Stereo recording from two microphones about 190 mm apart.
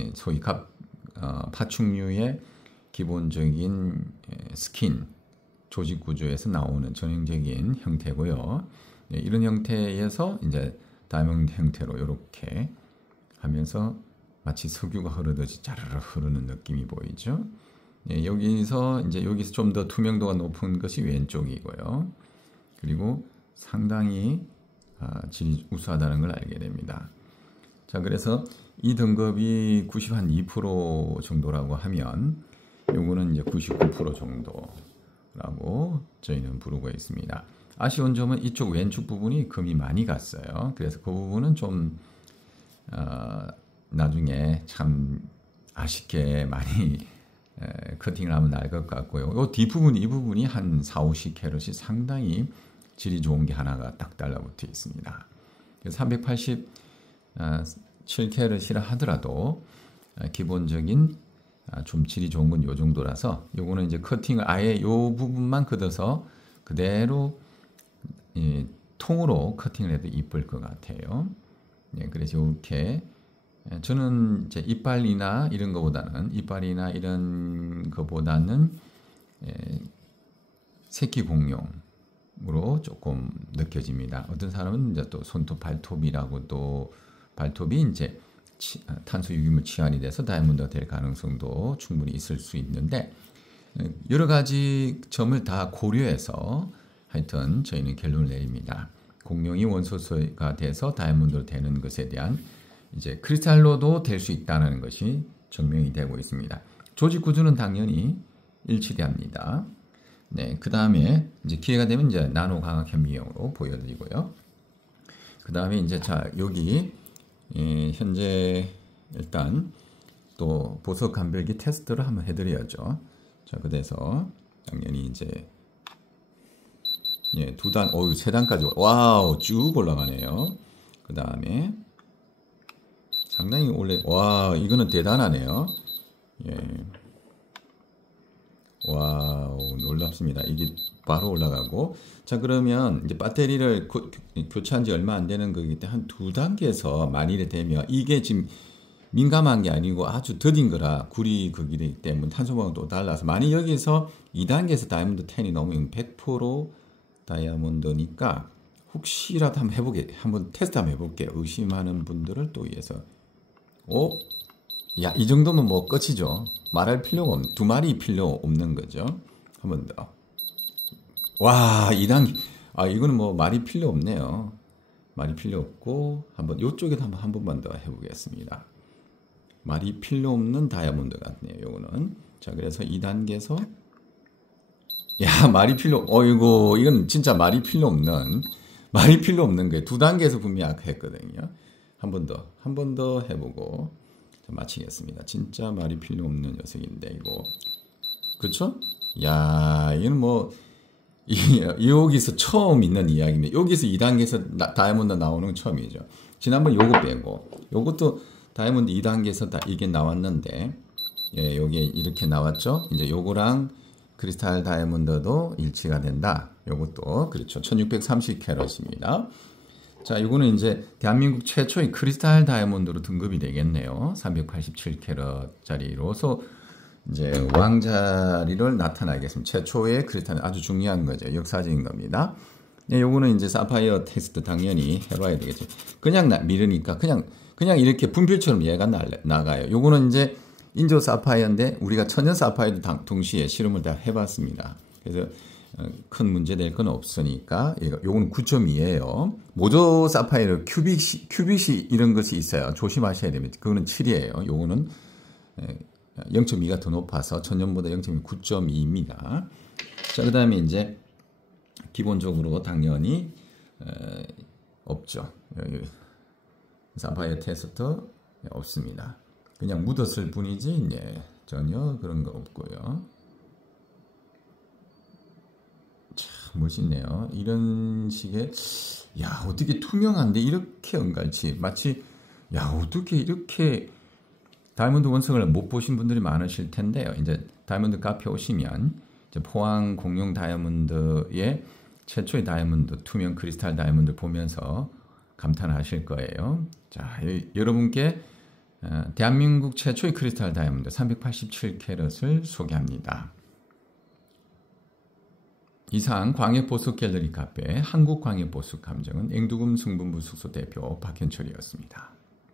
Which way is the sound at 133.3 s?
30° left (ahead or behind).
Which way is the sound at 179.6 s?
35° left (ahead or behind).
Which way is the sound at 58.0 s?
30° left (ahead or behind).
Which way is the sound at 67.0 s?
5° left (ahead or behind).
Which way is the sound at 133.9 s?
30° left (ahead or behind).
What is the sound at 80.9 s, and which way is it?
Speech, centre (ahead or behind).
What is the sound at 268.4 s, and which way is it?
Speech, 15° left (ahead or behind).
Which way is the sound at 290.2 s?
5° left (ahead or behind).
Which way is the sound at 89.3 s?
5° left (ahead or behind).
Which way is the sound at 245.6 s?
35° left (ahead or behind).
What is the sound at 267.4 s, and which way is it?
Speech, 15° left (ahead or behind).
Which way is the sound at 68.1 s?
5° left (ahead or behind).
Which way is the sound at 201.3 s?
25° left (ahead or behind).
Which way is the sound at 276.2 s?
15° left (ahead or behind).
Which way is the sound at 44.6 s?
5° left (ahead or behind).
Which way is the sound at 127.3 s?
30° left (ahead or behind).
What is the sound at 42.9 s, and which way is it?
Speech, 5° left (ahead or behind).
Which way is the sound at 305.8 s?
5° left (ahead or behind).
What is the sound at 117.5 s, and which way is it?
Speech, 30° left (ahead or behind).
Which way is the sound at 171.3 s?
35° left (ahead or behind).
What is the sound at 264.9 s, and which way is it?
Speech, 20° left (ahead or behind).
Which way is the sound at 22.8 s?
5° left (ahead or behind).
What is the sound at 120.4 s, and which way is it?
Speech, 20° left (ahead or behind).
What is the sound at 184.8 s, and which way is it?
Speech, 35° left (ahead or behind).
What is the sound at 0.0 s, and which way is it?
Speech, 5° left (ahead or behind).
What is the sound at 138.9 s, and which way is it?
Speech, 30° left (ahead or behind).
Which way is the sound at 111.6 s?
Centre (ahead or behind).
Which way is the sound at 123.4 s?
30° left (ahead or behind).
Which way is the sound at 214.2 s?
20° left (ahead or behind).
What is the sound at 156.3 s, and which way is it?
Speech, 35° left (ahead or behind).